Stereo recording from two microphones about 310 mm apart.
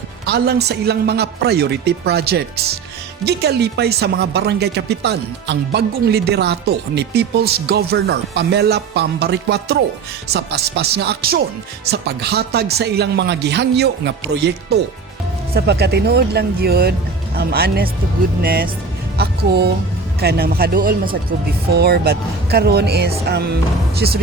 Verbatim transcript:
alang sa ilang mga priority projects. Gikalipay sa mga barangay kapitan ang bagong liderato ni People's Governor Pamela Pambari four sa paspas nga aksyon sa paghatag sa ilang mga gihangyo nga proyekto. Sa pagkatinuod lang yun, um, honest to goodness, ako kanang makaduol masad ko before, but karon is um she's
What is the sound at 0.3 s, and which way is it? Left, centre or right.
Speech, right.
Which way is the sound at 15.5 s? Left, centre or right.
Right.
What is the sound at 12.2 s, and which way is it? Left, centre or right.
A man's voice, right.